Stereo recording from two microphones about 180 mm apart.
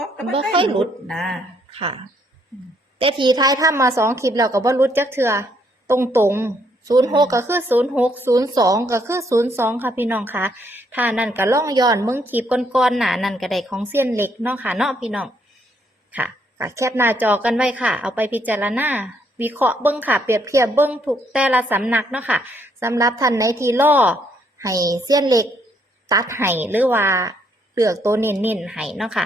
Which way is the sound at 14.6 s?
5° right (ahead or behind).